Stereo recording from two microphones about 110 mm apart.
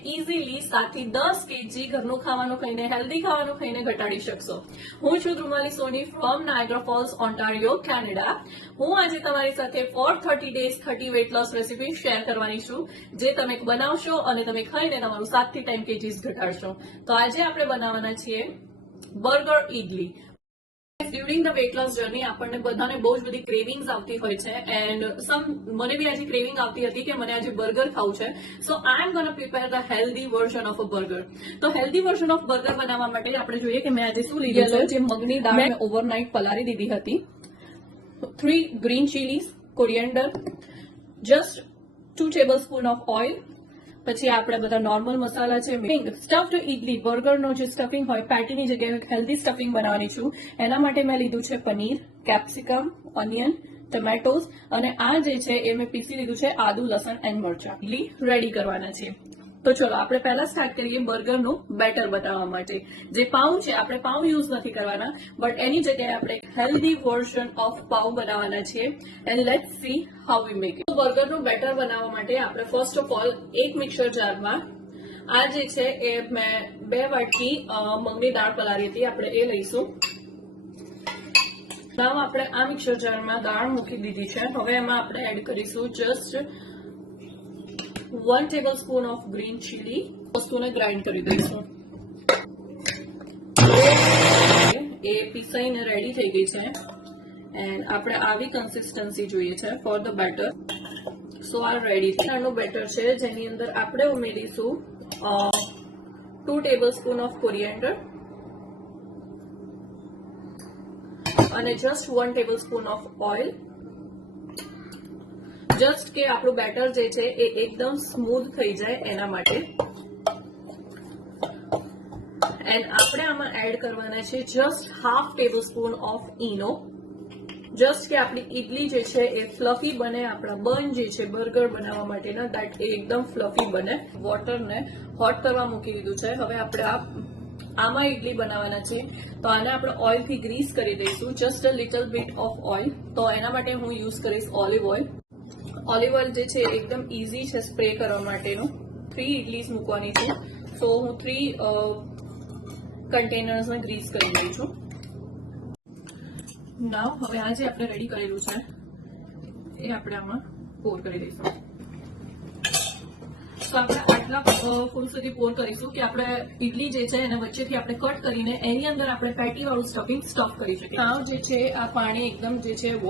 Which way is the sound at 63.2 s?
15° left (ahead or behind).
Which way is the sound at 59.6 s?
25° left (ahead or behind).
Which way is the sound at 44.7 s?
15° left (ahead or behind).